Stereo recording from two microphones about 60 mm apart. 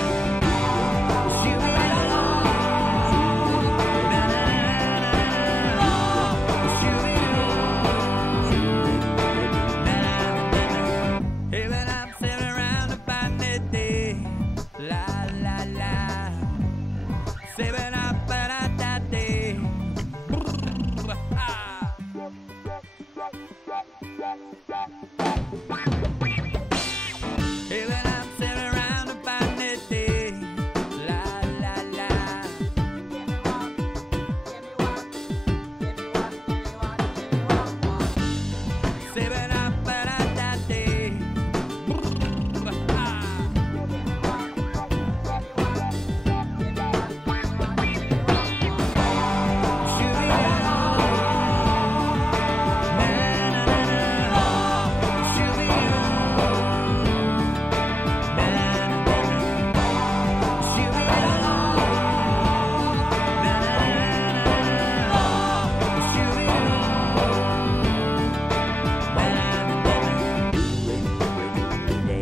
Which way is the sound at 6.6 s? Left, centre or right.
Left.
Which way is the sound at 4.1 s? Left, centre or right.
Left.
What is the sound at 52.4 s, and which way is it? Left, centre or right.
Music, left.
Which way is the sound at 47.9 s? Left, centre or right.
Centre.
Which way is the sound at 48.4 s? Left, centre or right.
Left.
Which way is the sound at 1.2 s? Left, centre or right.
Left.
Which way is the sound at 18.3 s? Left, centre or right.
Left.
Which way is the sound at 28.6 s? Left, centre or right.
Left.